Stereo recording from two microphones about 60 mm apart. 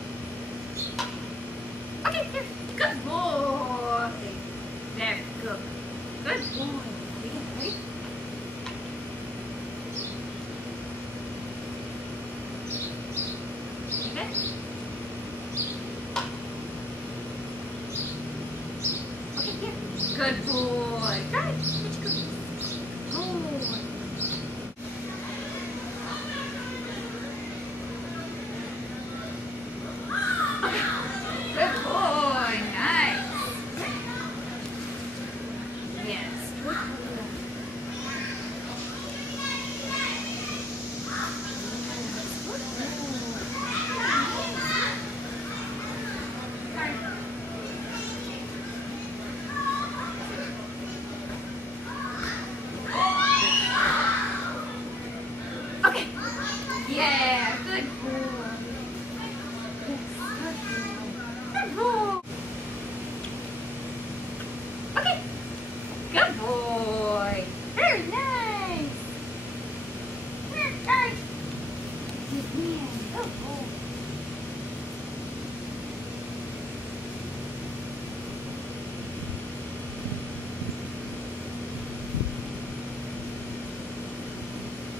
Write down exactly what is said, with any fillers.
Okay, here. Good boy. Very good. Good boy. Ready? Ready? Okay, here. Good boy. Good. Such good boy. Good boy. Nice. Yes. Good boy. Okay. Yeah, good boy. Good boy. Okay. Good boy. Very nice. Very nice. Good man. Good boy.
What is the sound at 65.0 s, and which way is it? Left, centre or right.
Cat, left.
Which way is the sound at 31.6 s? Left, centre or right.
Left.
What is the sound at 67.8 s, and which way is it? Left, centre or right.
Dog, left.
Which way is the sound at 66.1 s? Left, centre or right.
Left.